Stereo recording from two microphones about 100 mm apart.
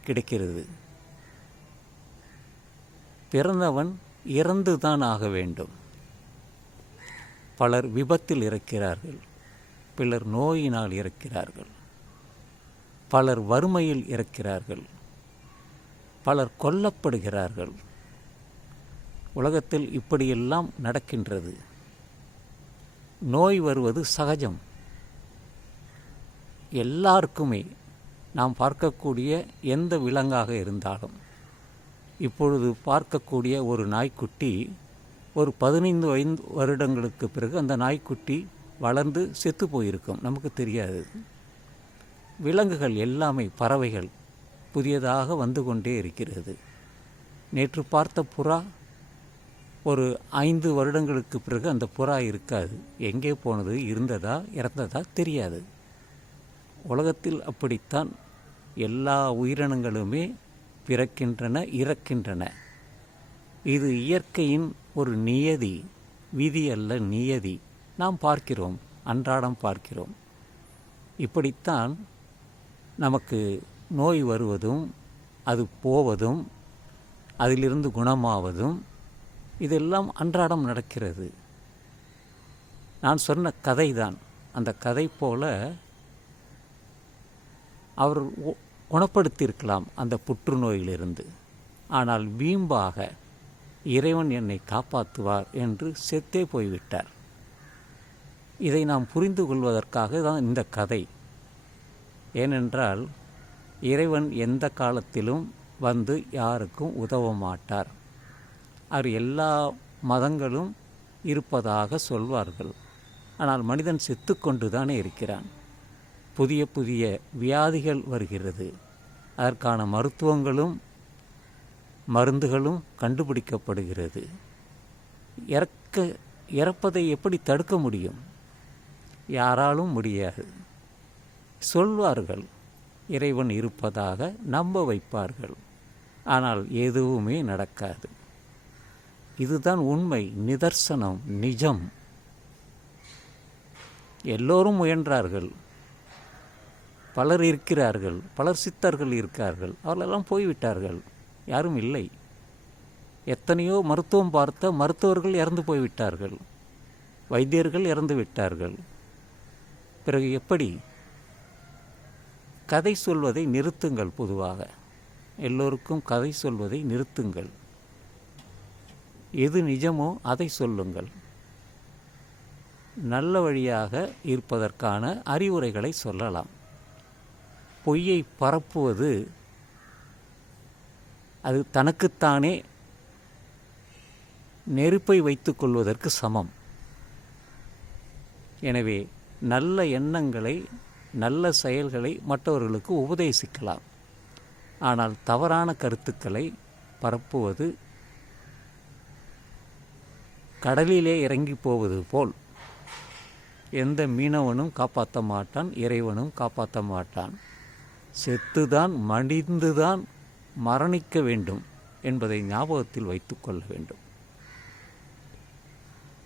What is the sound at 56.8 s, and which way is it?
Speech, 20° right (ahead or behind).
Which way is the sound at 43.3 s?
15° right (ahead or behind).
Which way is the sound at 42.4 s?
15° right (ahead or behind).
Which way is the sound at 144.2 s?
20° right (ahead or behind).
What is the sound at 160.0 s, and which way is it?
Speech, 15° right (ahead or behind).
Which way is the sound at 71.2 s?
20° right (ahead or behind).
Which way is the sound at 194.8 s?
20° right (ahead or behind).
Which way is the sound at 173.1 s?
15° right (ahead or behind).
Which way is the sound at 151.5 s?
20° right (ahead or behind).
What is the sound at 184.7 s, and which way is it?
Speech, 15° right (ahead or behind).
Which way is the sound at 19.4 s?
15° right (ahead or behind).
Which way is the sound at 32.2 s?
20° right (ahead or behind).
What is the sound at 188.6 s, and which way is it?
Speech, 15° right (ahead or behind).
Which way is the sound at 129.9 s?
20° right (ahead or behind).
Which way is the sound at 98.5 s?
25° right (ahead or behind).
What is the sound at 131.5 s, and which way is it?
Speech, 20° right (ahead or behind).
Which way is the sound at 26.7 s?
20° right (ahead or behind).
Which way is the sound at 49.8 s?
15° right (ahead or behind).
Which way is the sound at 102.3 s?
20° right (ahead or behind).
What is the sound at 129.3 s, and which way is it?
Speech, 25° right (ahead or behind).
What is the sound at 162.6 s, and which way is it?
Speech, 15° right (ahead or behind).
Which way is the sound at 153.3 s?
20° right (ahead or behind).